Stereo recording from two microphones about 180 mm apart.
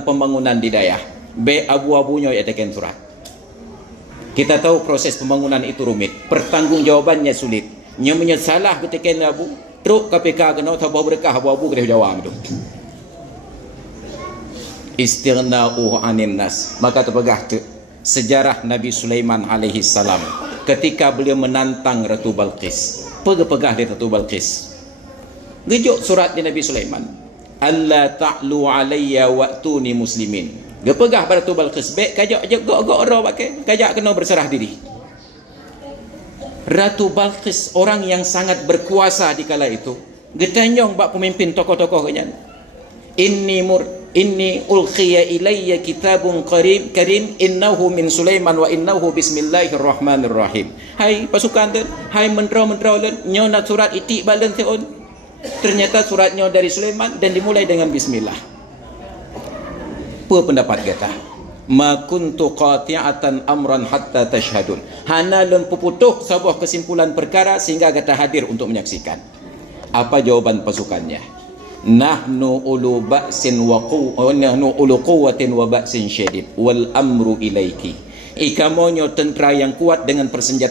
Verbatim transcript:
pembangunan di daerah. B abu-abunya ya teken surat. Kita tahu proses pembangunan itu rumit, pertanggungjawabannya sulit. Nya menyesalah ketika abu, truk K P K kena tabah berkah abu-abu kena jawab tu. Istighna'u 'anil nas. Maka terpegah tu sejarah Nabi Sulaiman alaihi salam ketika beliau menantang Ratu Balqis. Pegah-pegah dia Ratu Balqis. Gejuk surat di Nabi Sulaiman. Alla ta'lu alayya wa'tuni muslimin. Gepegah pada Ratu Balqis. Baik kajak je gok-gok ora pakai. Kajak kena berserah diri. Ratu Balqis orang yang sangat berkuasa di kala itu. Getanyong bak pemimpin tokoh-tokoh kenyan. Inni mur inni ulqiya ilayya kitabun qarib karim innahu min Sulaiman wa innahu bismillahirrahmanirrahim. Hai pasukan den, hai mentera-mentera len, nyo nak surat itik balen seon. Ternyata suratnya dari Sulaiman dan dimulai dengan bismillah. Apa pendapat kata? Ma kuntu qati'atan amran hatta tashhadun. Hana lem puputuh sebuah kesimpulan perkara sehingga kata hadir untuk menyaksikan. Apa jawaban pasukannya? Nahnu ulu ba'sin wa quwwatin nahnu ulu quwwatin wa ba'sin syadid wal amru ilaiki. Ikamonyo tentera yang kuat dengan persenjataan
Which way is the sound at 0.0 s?
35° right (ahead or behind).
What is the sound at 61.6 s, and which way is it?
A man's voice, 25° right (ahead or behind).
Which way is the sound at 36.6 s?
30° right (ahead or behind).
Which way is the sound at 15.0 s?
30° right (ahead or behind).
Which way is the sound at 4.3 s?
35° right (ahead or behind).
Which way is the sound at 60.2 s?
25° right (ahead or behind).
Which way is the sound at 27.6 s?
35° right (ahead or behind).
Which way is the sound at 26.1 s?
35° right (ahead or behind).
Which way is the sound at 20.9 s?
30° right (ahead or behind).